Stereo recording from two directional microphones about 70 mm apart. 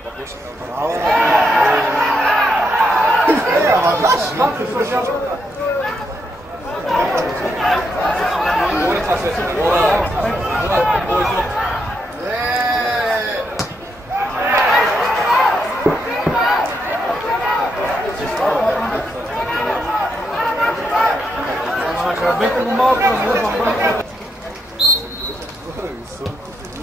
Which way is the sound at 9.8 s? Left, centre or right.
Centre.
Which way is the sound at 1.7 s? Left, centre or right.
Centre.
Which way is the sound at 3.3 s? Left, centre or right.
Right.